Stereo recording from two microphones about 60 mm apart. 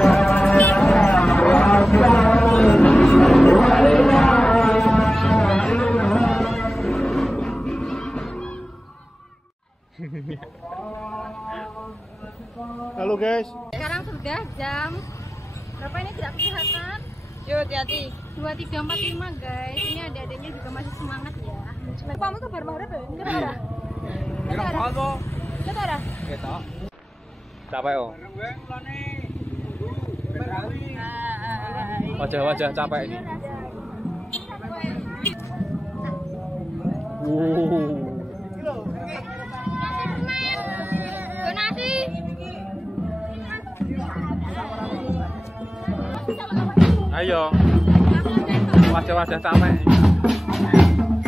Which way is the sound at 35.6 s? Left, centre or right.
Centre.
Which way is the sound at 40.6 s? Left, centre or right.
Right.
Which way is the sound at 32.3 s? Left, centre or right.
Right.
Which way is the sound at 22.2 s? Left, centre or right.
Left.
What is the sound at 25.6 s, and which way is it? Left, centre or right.
Speech, centre.